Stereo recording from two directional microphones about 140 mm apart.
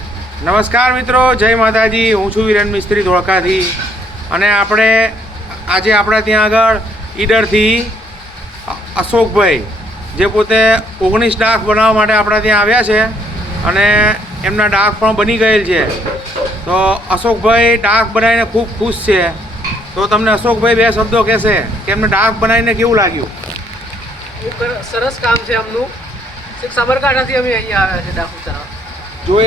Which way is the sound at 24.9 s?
5° left (ahead or behind).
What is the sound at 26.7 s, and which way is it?
Speech, 10° left (ahead or behind).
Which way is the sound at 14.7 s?
10° right (ahead or behind).